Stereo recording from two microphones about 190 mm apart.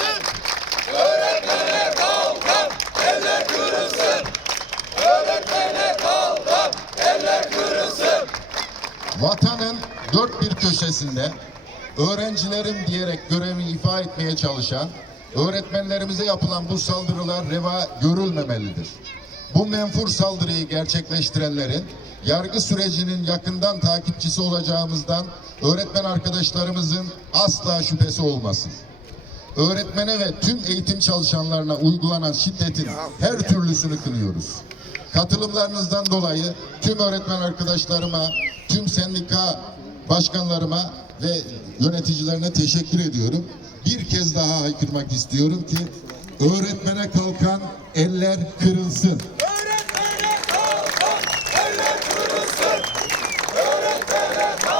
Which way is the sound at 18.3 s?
15° left (ahead or behind).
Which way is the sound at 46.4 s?
65° right (ahead or behind).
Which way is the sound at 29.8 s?
10° left (ahead or behind).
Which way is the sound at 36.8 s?
10° left (ahead or behind).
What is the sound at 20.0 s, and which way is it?
A man's voice, 15° left (ahead or behind).